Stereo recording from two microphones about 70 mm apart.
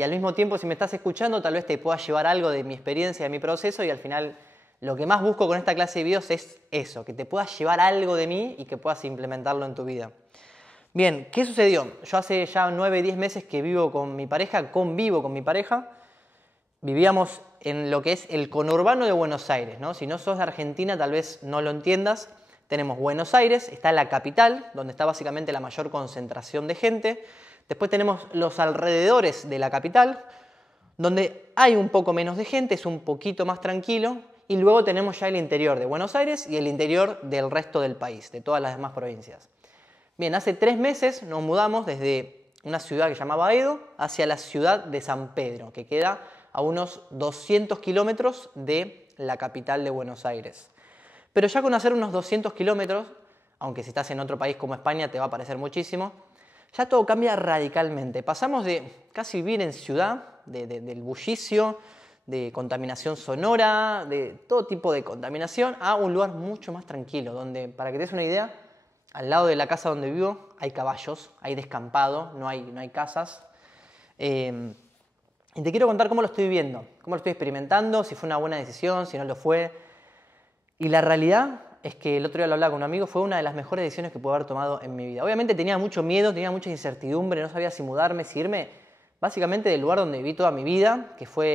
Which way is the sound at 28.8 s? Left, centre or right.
Centre.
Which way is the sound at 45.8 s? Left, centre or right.
Centre.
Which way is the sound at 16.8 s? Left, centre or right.
Right.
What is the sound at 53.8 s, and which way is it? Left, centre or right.
A man's voice, centre.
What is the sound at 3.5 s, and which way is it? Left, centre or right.
A woman's voice, centre.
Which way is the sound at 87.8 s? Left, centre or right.
Right.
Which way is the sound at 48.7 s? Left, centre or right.
Centre.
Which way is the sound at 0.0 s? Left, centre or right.
Right.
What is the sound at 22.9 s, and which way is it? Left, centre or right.
Speech, centre.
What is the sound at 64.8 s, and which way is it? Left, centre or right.
Speech, centre.